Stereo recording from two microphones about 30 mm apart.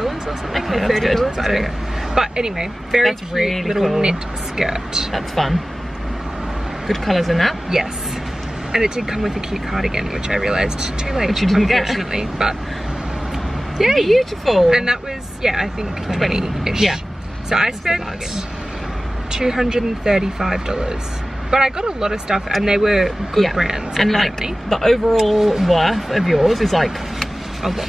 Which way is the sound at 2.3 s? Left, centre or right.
Right.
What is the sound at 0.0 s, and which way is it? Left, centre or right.
Speech, centre.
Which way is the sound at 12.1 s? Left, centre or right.
Centre.